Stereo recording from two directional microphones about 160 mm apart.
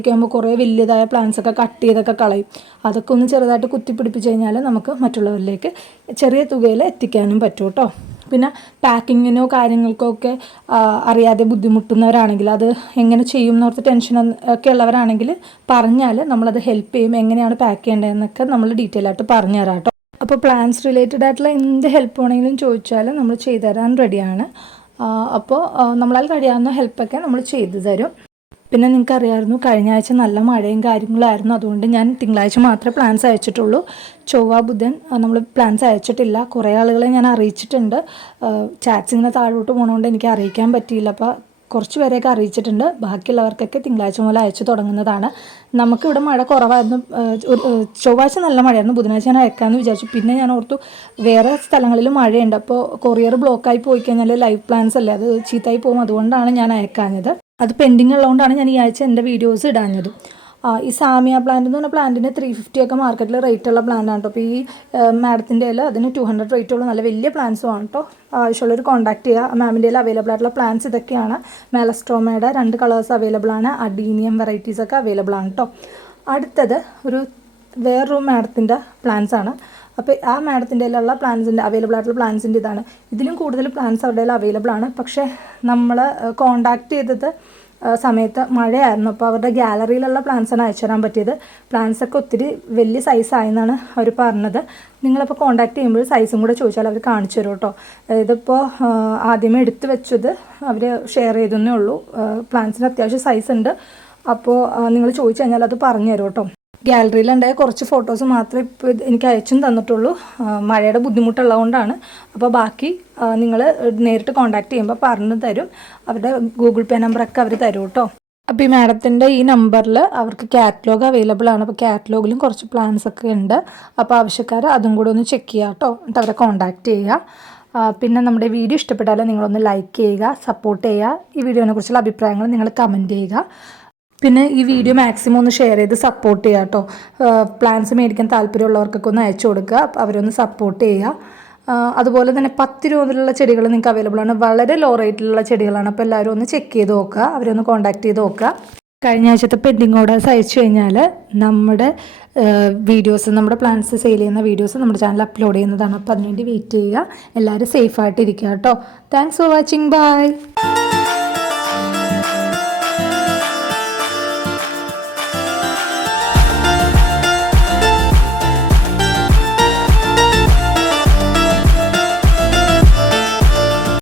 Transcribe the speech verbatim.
ഒക്കെ ആകുമ്പോൾ കുറേ വലിയതായ പ്ലാന്റ്സൊക്കെ കട്ട് ചെയ്തൊക്കെ കളയും. അതൊക്കെ ഒന്ന് ചെറുതായിട്ട് കുത്തിപ്പിടിപ്പിച്ച് കഴിഞ്ഞാൽ നമുക്ക് മറ്റുള്ളവരിലേക്ക് ചെറിയ തുകയിൽ എത്തിക്കാനും പറ്റും കേട്ടോ. പിന്നെ പാക്കിങ്ങിനോ കാര്യങ്ങൾക്കോ ഒക്കെ അറിയാതെ ബുദ്ധിമുട്ടുന്നവരാണെങ്കിൽ, അത് എങ്ങനെ ചെയ്യും എന്നോർത്ത് ടെൻഷൻ ഒക്കെ ഉള്ളവരാണെങ്കിൽ പറഞ്ഞാൽ നമ്മളത് ഹെൽപ്പ് ചെയ്യും. എങ്ങനെയാണ് പാക്ക് ചെയ്യേണ്ടതെന്നൊക്കെ നമ്മൾ ഡീറ്റെയിൽ ആയിട്ട് പറഞ്ഞു തരാം കേട്ടോ. അപ്പോൾ പ്ലാന്റ്സ് റിലേറ്റഡ് ആയിട്ടുള്ള എന്ത് ഹെൽപ്പ് വേണമെങ്കിലും ചോദിച്ചാൽ നമ്മൾ ചെയ്തു തരാൻ റെഡിയാണ്. അപ്പോൾ നമ്മളാൽ കഴിയാവുന്ന ഹെൽപ്പൊക്കെ നമ്മൾ ചെയ്തു തരും. പിന്നെ നിങ്ങൾക്ക് അറിയാമായിരുന്നു കഴിഞ്ഞ ആഴ്ച നല്ല മഴയും കാര്യങ്ങളായിരുന്നു. അതുകൊണ്ട് ഞാൻ തിങ്കളാഴ്ച മാത്രമേ പ്ലാൻസ് അയച്ചിട്ടുള്ളൂ. ചൊവ്വ ബുധൻ നമ്മൾ പ്ലാൻസ് അയച്ചിട്ടില്ല. കുറേ ആളുകളെ ഞാൻ അറിയിച്ചിട്ടുണ്ട്. ചാറ്റ്സ് ഇങ്ങനെ താഴോട്ട് പോകണതുകൊണ്ട് എനിക്ക് അറിയിക്കാൻ പറ്റിയില്ല. അപ്പോൾ കുറച്ച് പേരെയൊക്കെ അറിയിച്ചിട്ടുണ്ട്. ബാക്കിയുള്ളവർക്കൊക്കെ തിങ്കളാഴ്ച മുതൽ അയച്ചു തുടങ്ങുന്നതാണ്. നമുക്കിവിടെ മഴ കുറവായിരുന്നു. ചൊവ്വാഴ്ച നല്ല മഴയായിരുന്നു. ബുധനാഴ്ച ഞാൻ അയക്കാമെന്ന് വിചാരിച്ചു. പിന്നെ ഞാൻ ഓർത്തു വേറെ സ്ഥലങ്ങളിൽ മഴയുണ്ട്, അപ്പോൾ കൊറിയർ ബ്ലോക്കായി പോയി കഴിഞ്ഞാൽ ലൈവ് പ്ലാൻസ് അല്ലേ, അത് ചീത്തായി പോകും. അതുകൊണ്ടാണ് ഞാൻ അയക്കാഞ്ഞത്. അത് പെൻഡിങ് ഉള്ളതുകൊണ്ടാണ് ഞാൻ ഈ ആഴ്ച എൻ്റെ വീഡിയോസ് ഇടാഞ്ഞത്. ഈ സാമിയ പ്ലാന്റ് എന്ന് പറഞ്ഞ പ്ലാന്റിന് ത്രീ ഫിഫ്റ്റി ഒക്കെ മാർക്കറ്റിൽ റേറ്റ് ഉള്ള പ്ലാന്റ് ആണ് കേട്ടോ. അപ്പോൾ ഈ മാഡത്തിൻ്റെ കയ്യിൽ അതിന് ടു ഹൺഡ്രഡ് റേറ്റ് ഉള്ളൂ. നല്ല വലിയ പ്ലാന്റ്സും ആണ് കേട്ടോ. ആവശ്യമുള്ളവർ കോൺടാക്ട് ചെയ്യുക. മാമിൻ്റെ കയ്യിൽ അവൈലബിൾ ആയിട്ടുള്ള പ്ലാന്റ്സ് ഇതൊക്കെയാണ്. മെലസ്ട്രോമയുടെ രണ്ട് കളേഴ്സ് അവൈലബിൾ ആണ്. അഡീനിയം വെറൈറ്റീസ് ഒക്കെ അവൈലബിൾ ആണ് കേട്ടോ. അടുത്തത് ഒരു വേറൊരു മാഡത്തിൻ്റെ പ്ലാന്റ്സ് ആണ്. അപ്പോൾ ആ മാഡത്തിൻ്റെ കയ്യിലുള്ള പ്ലാൻസിൻ്റെ അവൈലബിൾ ആയിട്ടുള്ള പ്ലാൻസിൻ്റെ ഇതാണ്. ഇതിലും കൂടുതൽ പ്ലാൻസ് അവരുടെ കയ്യിൽ അവൈലബിൾ ആണ്. പക്ഷേ നമ്മൾ കോൺടാക്ട് ചെയ്തത് സമയത്ത് മഴയായിരുന്നു. അപ്പോൾ അവരുടെ ഗാലറിയിലുള്ള പ്ലാൻസാണ് അയച്ചു തരാൻ പറ്റിയത്. പ്ലാൻസൊക്കെ ഒത്തിരി വലിയ സൈസായെന്നാണ് അവർ പറഞ്ഞത്. നിങ്ങളപ്പോൾ കോൺടാക്ട് ചെയ്യുമ്പോൾ സൈസും കൂടെ ചോദിച്ചാൽ അവർ കാണിച്ചു തരും കേട്ടോ. ഇതിപ്പോൾ ആദ്യമേ എടുത്ത് വെച്ചത് അവർ ഷെയർ ചെയ്തേ ഉള്ളൂ. പ്ലാൻസിന് അത്യാവശ്യം സൈസ് ഉണ്ട്. അപ്പോൾ നിങ്ങൾ ചോദിച്ചു കഴിഞ്ഞാൽ അത് പറഞ്ഞു തരും കേട്ടോ. ഗാലറിയിലുണ്ടായ കുറച്ച് ഫോട്ടോസ് മാത്രമേ ഇപ്പോൾ എനിക്ക് അയച്ചും തന്നിട്ടുള്ളൂ. മഴയുടെ ബുദ്ധിമുട്ടുള്ളതുകൊണ്ടാണ്. അപ്പോൾ ബാക്കി നിങ്ങൾ നേരിട്ട് കോൺടാക്ട് ചെയ്യുമ്പോൾ പറഞ്ഞു തരും. അവരുടെ ഗൂഗിൾ പേ നമ്പറൊക്കെ അവർ തരും കേട്ടോ. അപ്പോൾ ഈ മാഡത്തിൻ്റെ ഈ നമ്പറിൽ അവർക്ക് കാറ്റലോഗ് അവൈലബിൾ ആണ്. അപ്പോൾ കാറ്റലോഗിലും കുറച്ച് പ്ലാൻസ് ഒക്കെ ഉണ്ട്. അപ്പോൾ ആവശ്യക്കാർ അതും കൂടെ ഒന്ന് ചെക്ക് ചെയ്യുക കേട്ടോ. എന്നിട്ട് അവരെ കോൺടാക്ട് ചെയ്യുക. പിന്നെ നമ്മുടെ വീഡിയോ ഇഷ്ടപ്പെട്ടാൽ നിങ്ങളൊന്ന് ലൈക്ക് ചെയ്യുക, സപ്പോർട്ട് ചെയ്യുക. ഈ വീഡിയോനെ കുറിച്ചുള്ള അഭിപ്രായങ്ങൾ നിങ്ങൾ കമൻറ്റ് ചെയ്യുക. പിന്നെ ഈ വീഡിയോ മാക്സിമം ഒന്ന് ഷെയർ ചെയ്ത് സപ്പോർട്ട് ചെയ്യുക കേട്ടോ. പ്ലാൻസ് മേടിക്കാൻ താല്പര്യമുള്ളവർക്കൊക്കെ ഒന്ന് അയച്ചു കൊടുക്കുക. അവരൊന്ന് സപ്പോർട്ട് ചെയ്യുക. അതുപോലെ തന്നെ പത്ത് രൂപ മുതലുള്ള ചെടികൾ നിങ്ങൾക്ക് അവൈലബിൾ ആണ്. വളരെ ലോ റേറ്റിലുള്ള ചെടികളാണ്. അപ്പോൾ എല്ലാവരും ഒന്ന് ചെക്ക് ചെയ്ത് നോക്കുക. അവരൊന്ന് കോൺടാക്ട് ചെയ്ത് നോക്കുക. കഴിഞ്ഞ ആഴ്ചത്തെ പെൻഡിങ് ഓർഡേഴ്സ് അയച്ചു കഴിഞ്ഞാൽ നമ്മുടെ വീഡിയോസ്, നമ്മുടെ പ്ലാൻസ് സെയിൽ ചെയ്യുന്ന വീഡിയോസ് നമ്മുടെ ചാനൽ അപ്ലോഡ് ചെയ്യുന്നതാണ്. അപ്പോൾ അതിനുവേണ്ടി വെയിറ്റ് ചെയ്യുക. എല്ലാവരും സേഫായിട്ടിരിക്കുക കേട്ടോ. Thanks for watching. ബൈ.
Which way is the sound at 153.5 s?
30° right (ahead or behind).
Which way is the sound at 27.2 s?
25° right (ahead or behind).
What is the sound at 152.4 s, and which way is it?
Speech, 45° right (ahead or behind).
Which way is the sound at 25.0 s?
40° right (ahead or behind).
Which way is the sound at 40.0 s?
45° right (ahead or behind).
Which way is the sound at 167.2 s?
Centre (ahead or behind).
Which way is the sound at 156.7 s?
20° right (ahead or behind).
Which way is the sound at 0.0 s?
35° right (ahead or behind).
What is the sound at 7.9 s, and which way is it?
A woman's voice, 30° right (ahead or behind).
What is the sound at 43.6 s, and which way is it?
A woman's voice, 40° right (ahead or behind).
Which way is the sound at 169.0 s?
Centre (ahead or behind).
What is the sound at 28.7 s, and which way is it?
A woman's voice, 45° right (ahead or behind).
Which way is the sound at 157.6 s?
30° right (ahead or behind).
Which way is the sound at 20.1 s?
60° right (ahead or behind).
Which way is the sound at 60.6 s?
30° right (ahead or behind).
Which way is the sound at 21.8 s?
45° right (ahead or behind).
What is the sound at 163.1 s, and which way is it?
Music, centre (ahead or behind).